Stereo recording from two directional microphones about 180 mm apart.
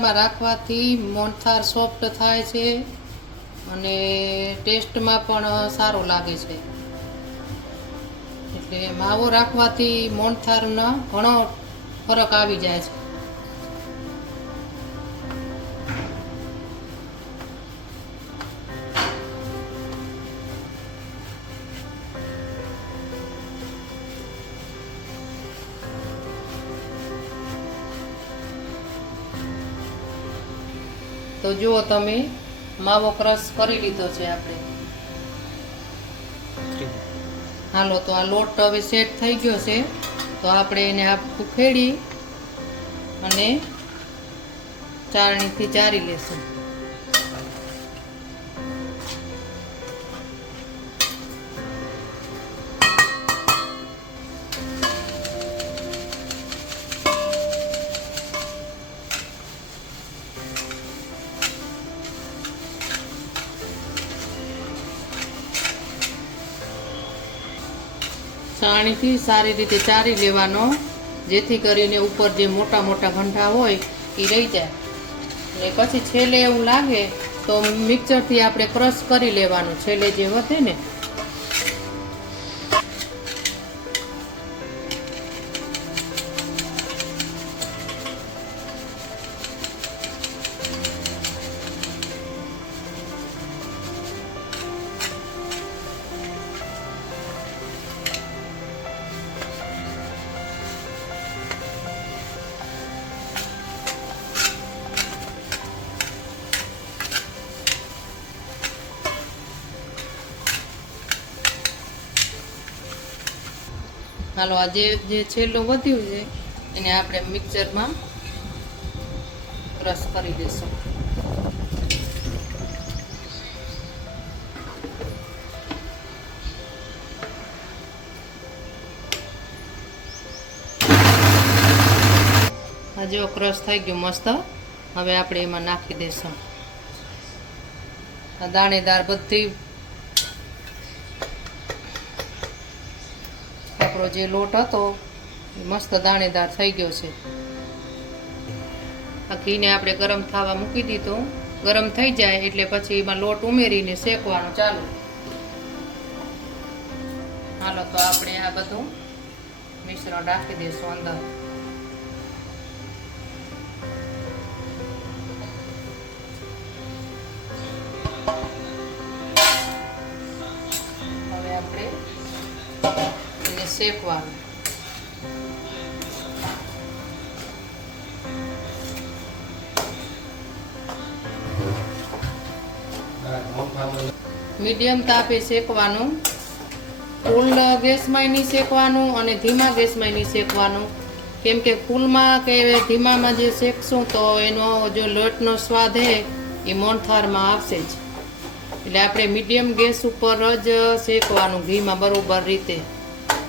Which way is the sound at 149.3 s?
40° right (ahead or behind).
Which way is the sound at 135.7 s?
45° right (ahead or behind).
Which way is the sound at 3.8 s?
55° left (ahead or behind).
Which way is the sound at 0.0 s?
55° left (ahead or behind).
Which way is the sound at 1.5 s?
50° left (ahead or behind).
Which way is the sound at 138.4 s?
55° right (ahead or behind).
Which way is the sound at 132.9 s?
45° right (ahead or behind).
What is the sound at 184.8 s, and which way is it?
Speech, 50° left (ahead or behind).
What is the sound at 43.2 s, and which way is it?
Speech, 40° left (ahead or behind).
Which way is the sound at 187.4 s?
45° left (ahead or behind).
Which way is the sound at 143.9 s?
50° right (ahead or behind).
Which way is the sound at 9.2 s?
55° left (ahead or behind).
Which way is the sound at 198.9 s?
45° left (ahead or behind).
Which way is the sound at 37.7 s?
55° left (ahead or behind).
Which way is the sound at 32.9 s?
40° left (ahead or behind).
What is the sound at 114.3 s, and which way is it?
A woman's voice, 55° left (ahead or behind).